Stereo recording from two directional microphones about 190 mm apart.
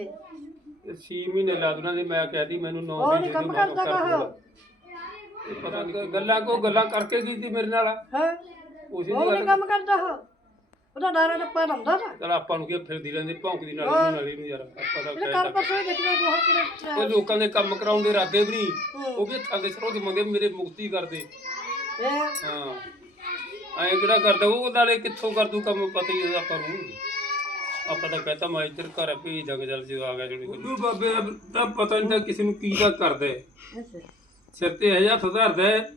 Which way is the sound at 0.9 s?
20° right (ahead or behind).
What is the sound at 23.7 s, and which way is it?
A man's voice, 15° right (ahead or behind).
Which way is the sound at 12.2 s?
20° right (ahead or behind).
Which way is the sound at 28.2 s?
10° right (ahead or behind).